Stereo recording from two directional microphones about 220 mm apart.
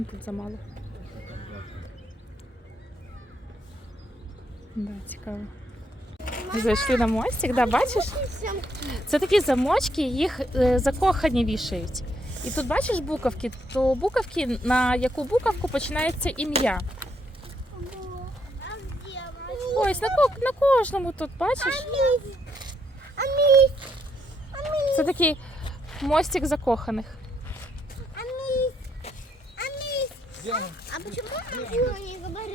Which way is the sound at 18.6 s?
55° left (ahead or behind).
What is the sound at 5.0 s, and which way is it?
Speech, 10° left (ahead or behind).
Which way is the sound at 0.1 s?
10° left (ahead or behind).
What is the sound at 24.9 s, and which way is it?
Speech, 5° left (ahead or behind).